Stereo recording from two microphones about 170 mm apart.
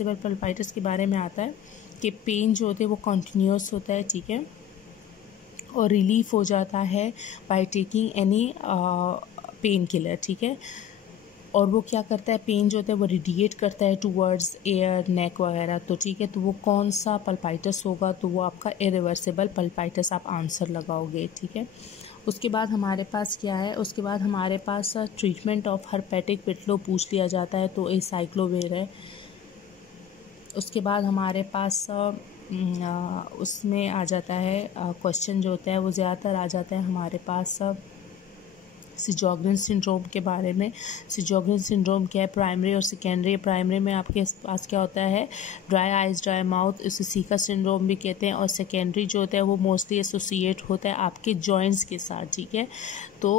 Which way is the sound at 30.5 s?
35° left (ahead or behind).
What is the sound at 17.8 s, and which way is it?
Speech, 45° left (ahead or behind).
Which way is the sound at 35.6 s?
40° left (ahead or behind).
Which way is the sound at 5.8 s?
45° left (ahead or behind).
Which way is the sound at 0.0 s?
45° left (ahead or behind).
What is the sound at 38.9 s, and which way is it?
Speech, 45° left (ahead or behind).